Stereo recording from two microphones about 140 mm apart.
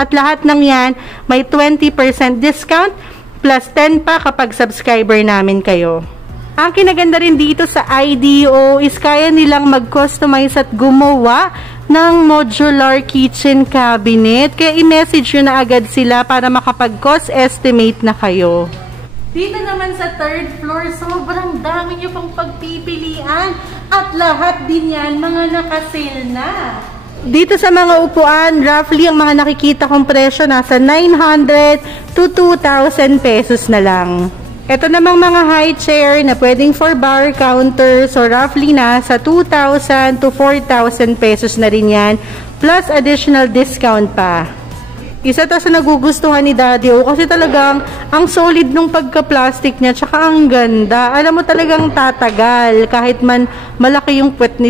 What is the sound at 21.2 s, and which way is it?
Speech, centre (ahead or behind).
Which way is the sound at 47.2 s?
15° left (ahead or behind).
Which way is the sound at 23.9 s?
25° right (ahead or behind).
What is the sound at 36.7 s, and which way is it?
A woman's voice, 25° left (ahead or behind).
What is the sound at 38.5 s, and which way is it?
A woman's voice, 5° left (ahead or behind).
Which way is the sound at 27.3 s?
15° left (ahead or behind).